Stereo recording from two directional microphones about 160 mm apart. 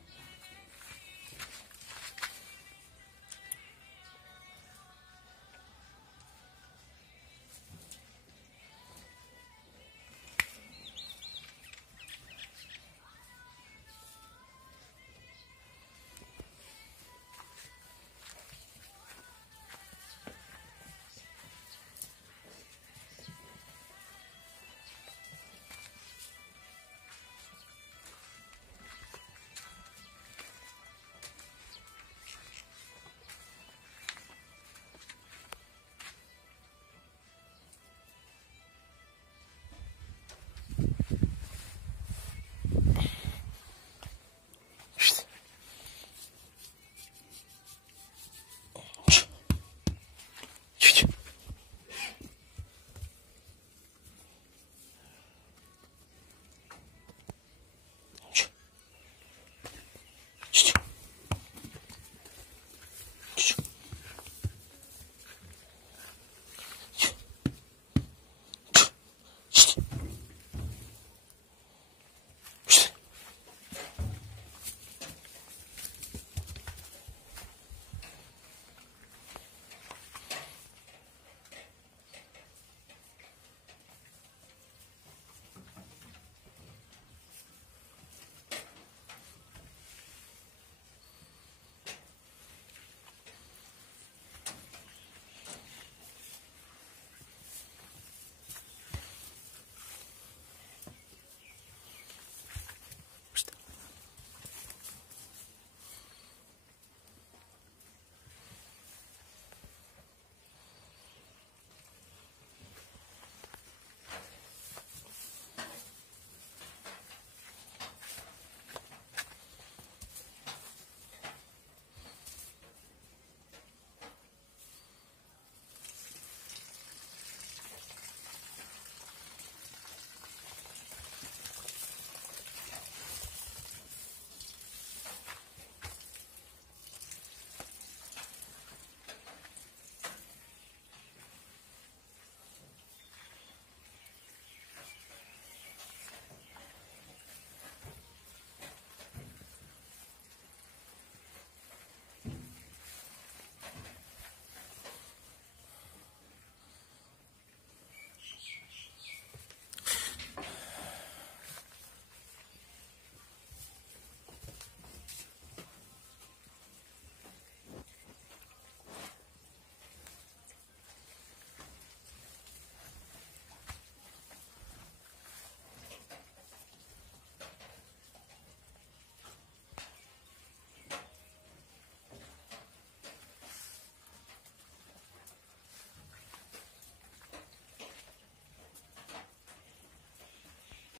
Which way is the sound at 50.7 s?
35° right (ahead or behind).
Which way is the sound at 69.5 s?
30° right (ahead or behind).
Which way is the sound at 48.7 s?
25° right (ahead or behind).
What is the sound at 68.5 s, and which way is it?
Sneeze, 30° right (ahead or behind).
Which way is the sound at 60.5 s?
30° right (ahead or behind).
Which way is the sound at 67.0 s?
25° right (ahead or behind).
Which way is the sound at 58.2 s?
40° right (ahead or behind).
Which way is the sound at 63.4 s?
20° right (ahead or behind).